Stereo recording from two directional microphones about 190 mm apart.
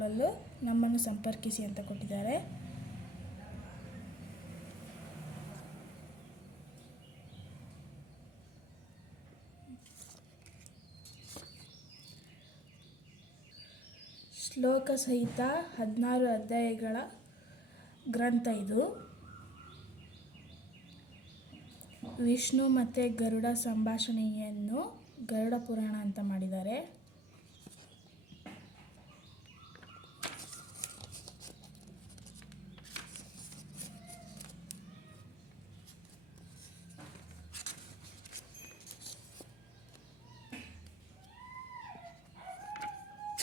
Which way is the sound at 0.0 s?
50° left (ahead or behind).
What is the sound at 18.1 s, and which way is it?
A woman's voice, 60° left (ahead or behind).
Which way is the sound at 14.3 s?
60° left (ahead or behind).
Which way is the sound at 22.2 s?
60° left (ahead or behind).